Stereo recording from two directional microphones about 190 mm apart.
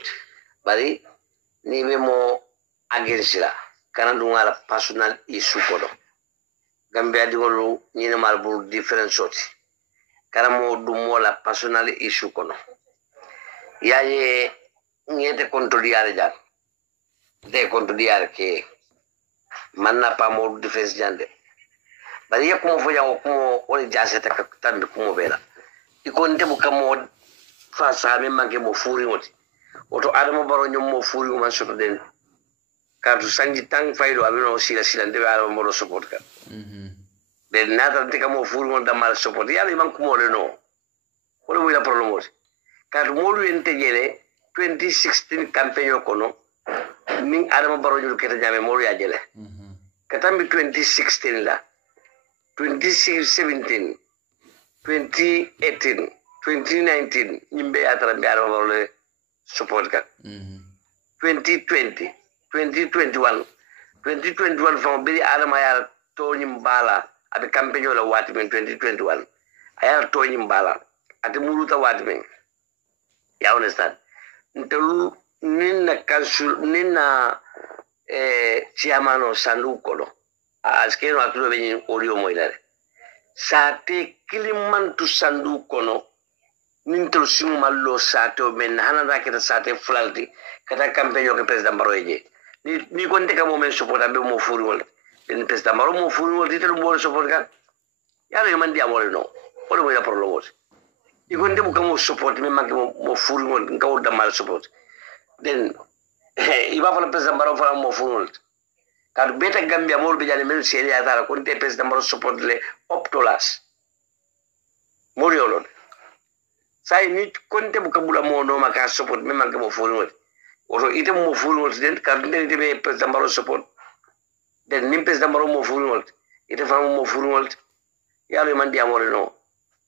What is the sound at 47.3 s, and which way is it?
Speech, 50° right (ahead or behind).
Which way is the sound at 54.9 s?
50° right (ahead or behind).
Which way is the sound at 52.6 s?
50° right (ahead or behind).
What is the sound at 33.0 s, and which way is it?
A man's voice, 50° right (ahead or behind).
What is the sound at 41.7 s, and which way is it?
A man's voice, 50° right (ahead or behind).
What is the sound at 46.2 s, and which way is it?
Radio, 90° right.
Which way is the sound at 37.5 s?
50° right (ahead or behind).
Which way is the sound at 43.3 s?
50° right (ahead or behind).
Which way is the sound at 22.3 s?
50° right (ahead or behind).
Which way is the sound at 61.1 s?
50° right (ahead or behind).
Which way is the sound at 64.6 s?
50° right (ahead or behind).